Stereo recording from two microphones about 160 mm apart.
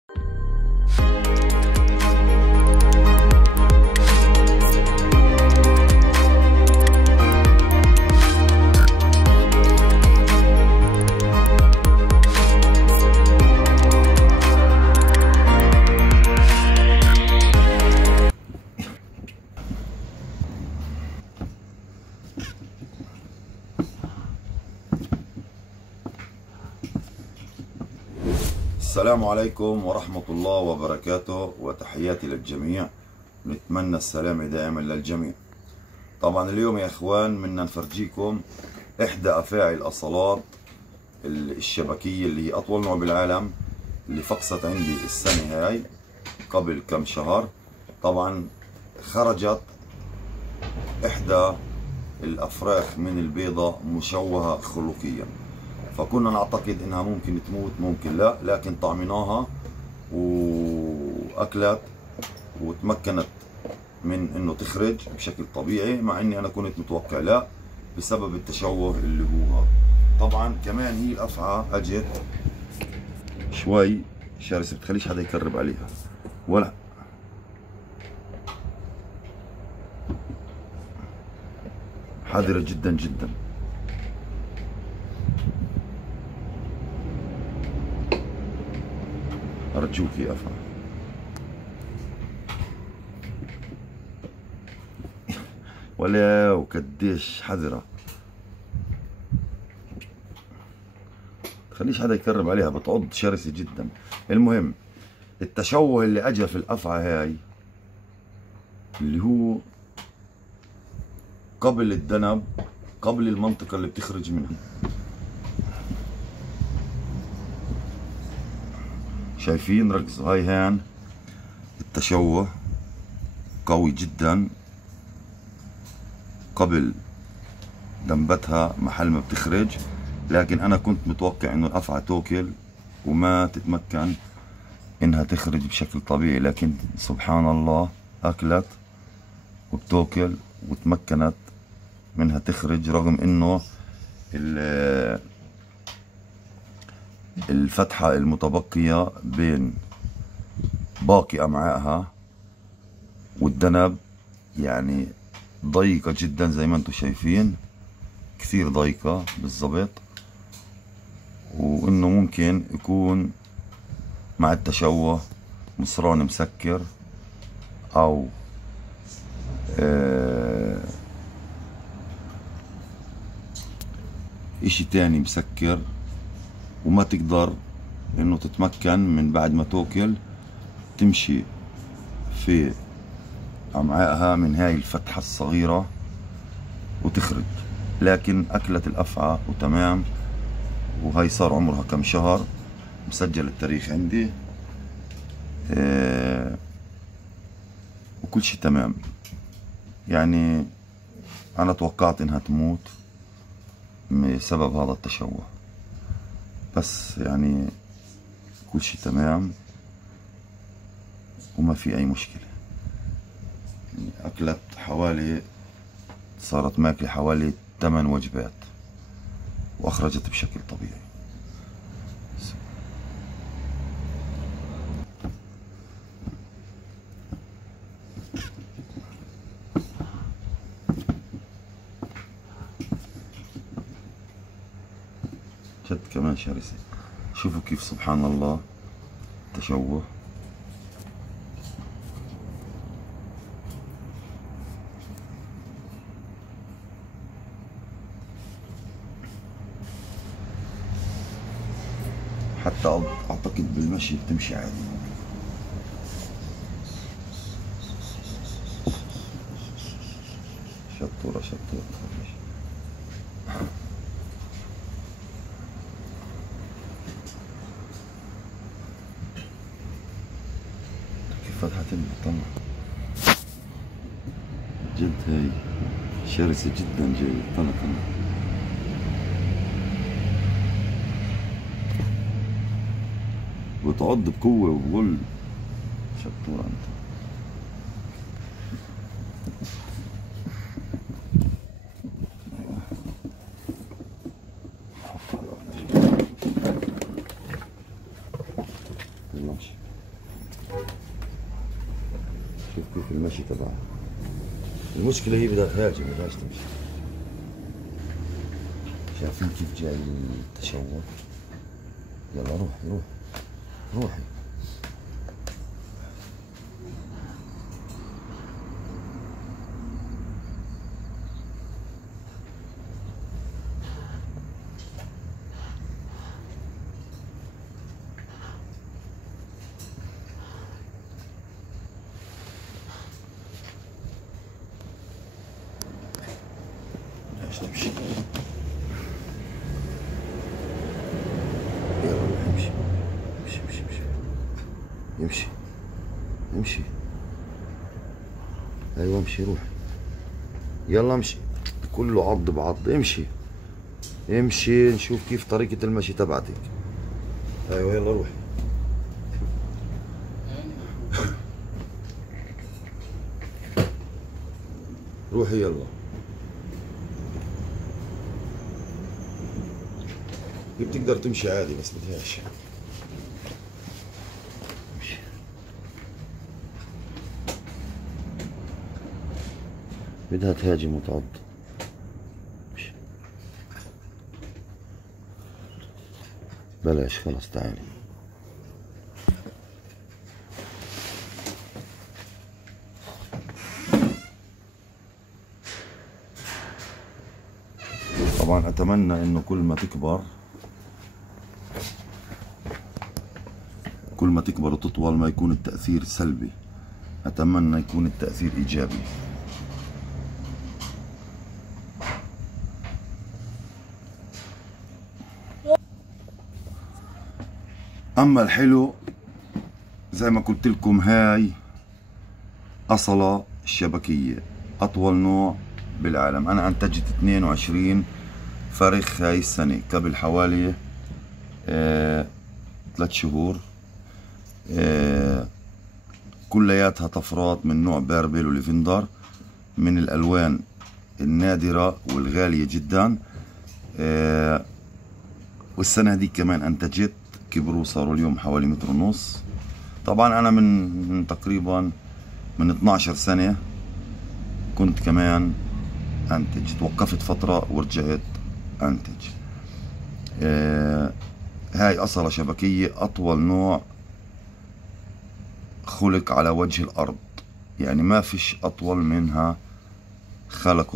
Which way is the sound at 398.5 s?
55° left (ahead or behind).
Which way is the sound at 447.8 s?
25° left (ahead or behind).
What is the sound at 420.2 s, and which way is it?
Speech, 10° left (ahead or behind).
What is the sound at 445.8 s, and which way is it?
Speech, 15° left (ahead or behind).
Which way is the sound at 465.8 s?
20° left (ahead or behind).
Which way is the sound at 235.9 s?
Centre (ahead or behind).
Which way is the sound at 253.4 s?
40° left (ahead or behind).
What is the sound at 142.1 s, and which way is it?
Speech, 10° left (ahead or behind).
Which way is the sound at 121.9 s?
5° left (ahead or behind).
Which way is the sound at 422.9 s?
20° left (ahead or behind).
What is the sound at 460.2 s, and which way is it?
Speech, 25° left (ahead or behind).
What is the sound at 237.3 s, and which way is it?
Speech, 10° left (ahead or behind).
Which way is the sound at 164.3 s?
10° left (ahead or behind).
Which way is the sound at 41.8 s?
30° left (ahead or behind).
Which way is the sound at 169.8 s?
10° left (ahead or behind).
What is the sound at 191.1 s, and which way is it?
Speech, 10° left (ahead or behind).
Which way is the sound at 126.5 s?
5° left (ahead or behind).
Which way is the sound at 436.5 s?
30° left (ahead or behind).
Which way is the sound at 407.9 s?
10° left (ahead or behind).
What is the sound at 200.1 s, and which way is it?
Speech, 15° left (ahead or behind).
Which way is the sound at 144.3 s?
Centre (ahead or behind).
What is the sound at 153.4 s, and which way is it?
Speech, 10° left (ahead or behind).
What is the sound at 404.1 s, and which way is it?
Speech, 30° left (ahead or behind).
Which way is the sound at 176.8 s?
40° left (ahead or behind).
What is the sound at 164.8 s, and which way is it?
Speech, 10° left (ahead or behind).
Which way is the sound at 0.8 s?
Centre (ahead or behind).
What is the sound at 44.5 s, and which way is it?
Speech, 30° left (ahead or behind).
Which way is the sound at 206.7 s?
15° left (ahead or behind).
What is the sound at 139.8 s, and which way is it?
Speech, 15° left (ahead or behind).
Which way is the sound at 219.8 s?
10° left (ahead or behind).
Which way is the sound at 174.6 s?
40° left (ahead or behind).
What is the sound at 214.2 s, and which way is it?
Speech, centre (ahead or behind).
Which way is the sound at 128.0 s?
5° left (ahead or behind).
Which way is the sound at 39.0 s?
30° left (ahead or behind).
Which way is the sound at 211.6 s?
15° left (ahead or behind).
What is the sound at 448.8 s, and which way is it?
Speech, 5° left (ahead or behind).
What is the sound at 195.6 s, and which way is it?
Speech, 10° left (ahead or behind).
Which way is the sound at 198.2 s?
10° left (ahead or behind).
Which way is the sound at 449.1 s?
15° left (ahead or behind).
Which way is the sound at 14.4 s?
Centre (ahead or behind).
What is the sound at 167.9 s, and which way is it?
Speech, 10° left (ahead or behind).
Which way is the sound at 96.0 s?
10° left (ahead or behind).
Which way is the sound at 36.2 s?
25° left (ahead or behind).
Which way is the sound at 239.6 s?
15° left (ahead or behind).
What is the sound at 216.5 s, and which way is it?
Speech, 15° left (ahead or behind).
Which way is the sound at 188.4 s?
10° left (ahead or behind).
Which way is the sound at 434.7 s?
30° left (ahead or behind).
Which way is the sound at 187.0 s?
15° left (ahead or behind).